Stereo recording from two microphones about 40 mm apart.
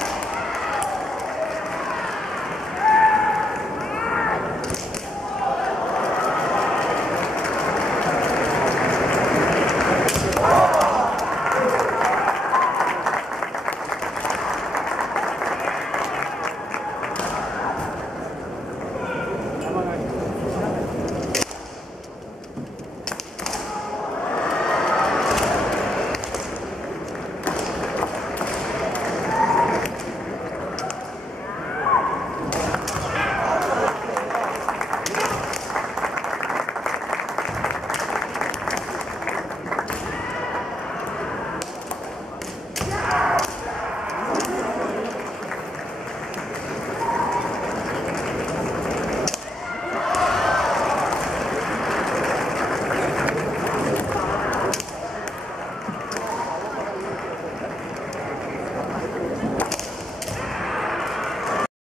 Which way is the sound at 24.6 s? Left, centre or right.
Centre.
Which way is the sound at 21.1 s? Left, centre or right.
Centre.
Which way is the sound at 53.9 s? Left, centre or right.
Left.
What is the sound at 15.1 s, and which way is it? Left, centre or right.
Applause, centre.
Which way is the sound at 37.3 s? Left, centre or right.
Centre.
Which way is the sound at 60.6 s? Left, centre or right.
Centre.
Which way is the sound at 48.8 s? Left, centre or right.
Centre.